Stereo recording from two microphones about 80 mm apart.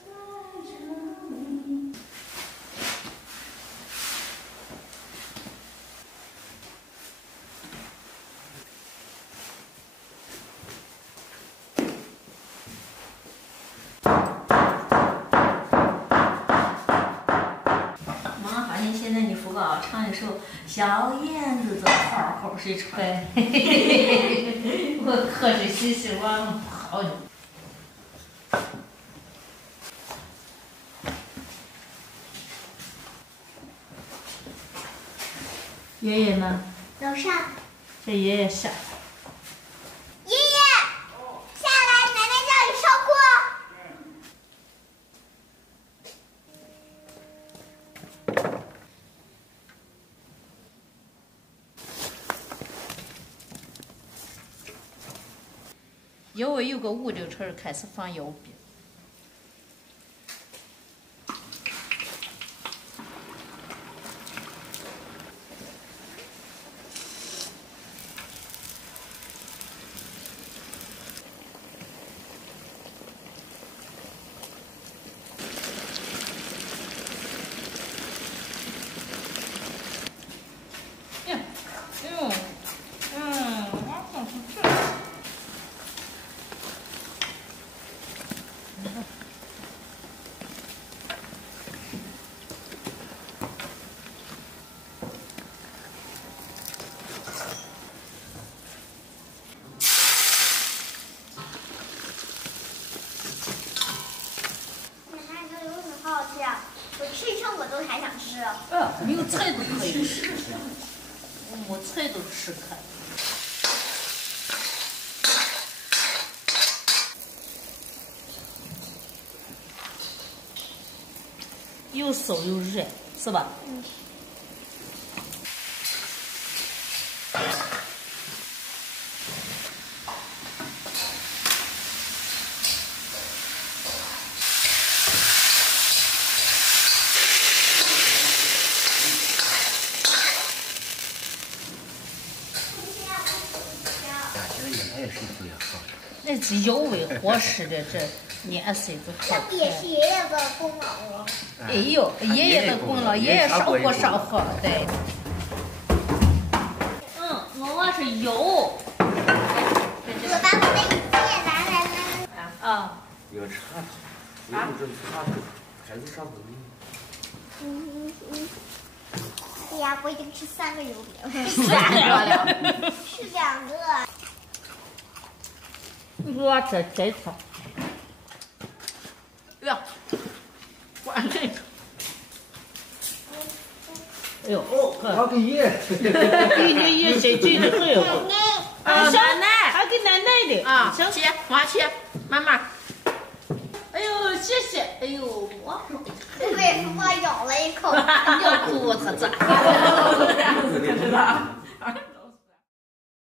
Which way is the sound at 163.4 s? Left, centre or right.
Centre.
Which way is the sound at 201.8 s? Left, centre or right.
Centre.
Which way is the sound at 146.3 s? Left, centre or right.
Left.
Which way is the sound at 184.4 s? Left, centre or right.
Left.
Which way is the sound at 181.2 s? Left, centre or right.
Centre.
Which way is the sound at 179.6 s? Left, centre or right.
Centre.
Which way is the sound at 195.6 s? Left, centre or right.
Centre.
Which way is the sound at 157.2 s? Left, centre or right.
Centre.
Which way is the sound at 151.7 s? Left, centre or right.
Left.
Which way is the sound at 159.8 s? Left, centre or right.
Centre.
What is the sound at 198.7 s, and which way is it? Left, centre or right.
A woman's voice, centre.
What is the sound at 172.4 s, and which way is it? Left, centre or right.
A child's voice, centre.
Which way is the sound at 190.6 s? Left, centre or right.
Centre.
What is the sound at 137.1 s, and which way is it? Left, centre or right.
Steam, centre.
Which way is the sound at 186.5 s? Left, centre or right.
Left.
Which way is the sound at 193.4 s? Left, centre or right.
Centre.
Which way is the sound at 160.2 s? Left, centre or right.
Centre.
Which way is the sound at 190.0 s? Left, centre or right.
Left.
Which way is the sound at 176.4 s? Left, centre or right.
Centre.